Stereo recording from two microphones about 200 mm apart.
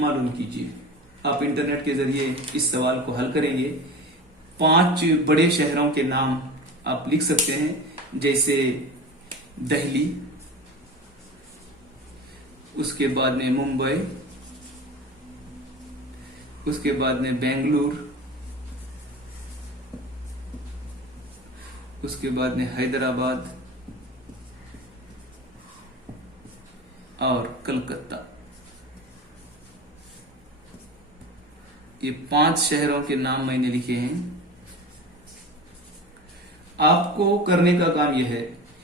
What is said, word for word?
मालूम कीजिए। आप इंटरनेट के जरिए इस सवाल को हल करेंगे। पांच बड़े शहरों के नाम आप लिख सकते हैं, जैसे दिल्ली, उसके बाद में मुंबई, उसके बाद में बेंगलुरु, उसके बाद में हैदराबाद और कलकत्ता। ये पांच शहरों के नाम मैंने लिखे हैं। आपको करने का काम यह है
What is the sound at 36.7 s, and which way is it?
A man's voice, 55° right (ahead or behind).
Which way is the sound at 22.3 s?
50° right (ahead or behind).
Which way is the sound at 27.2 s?
55° right (ahead or behind).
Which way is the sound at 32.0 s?
55° right (ahead or behind).